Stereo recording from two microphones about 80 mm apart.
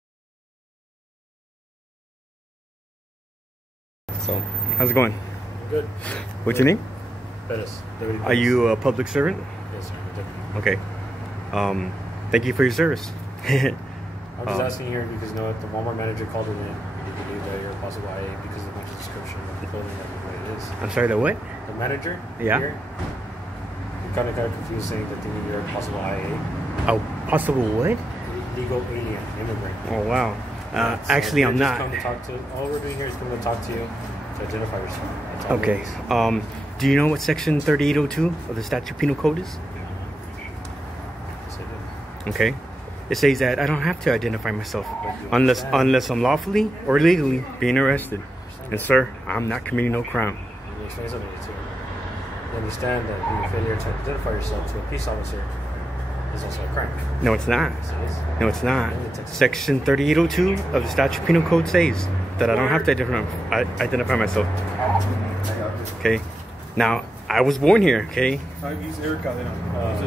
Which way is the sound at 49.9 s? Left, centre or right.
Left.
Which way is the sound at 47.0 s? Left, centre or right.
Centre.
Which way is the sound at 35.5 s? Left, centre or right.
Centre.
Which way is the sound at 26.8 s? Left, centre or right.
Centre.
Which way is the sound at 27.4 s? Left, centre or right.
Right.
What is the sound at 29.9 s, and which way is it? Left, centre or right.
A man's voice, centre.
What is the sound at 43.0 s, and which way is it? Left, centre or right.
A man's voice, centre.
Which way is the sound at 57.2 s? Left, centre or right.
Centre.